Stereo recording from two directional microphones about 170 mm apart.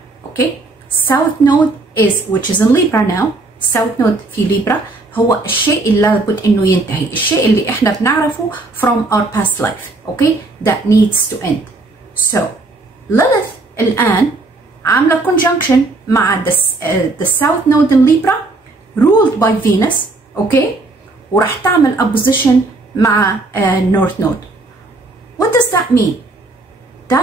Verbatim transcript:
اوكي. South node is which is in Libra now. South node في Libra هو الشيء اللي لابد انه ينتهي، الشيء اللي احنا بنعرفه from our past life. اوكي that needs to end. So Lilith الآن عاملة conjunction مع the, uh, the South node in Libra ruled by Venus. اوكي وراح تعمل opposition مع uh, North node. What does that mean?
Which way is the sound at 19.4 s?
10° left (ahead or behind).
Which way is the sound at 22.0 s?
20° left (ahead or behind).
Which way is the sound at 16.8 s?
15° left (ahead or behind).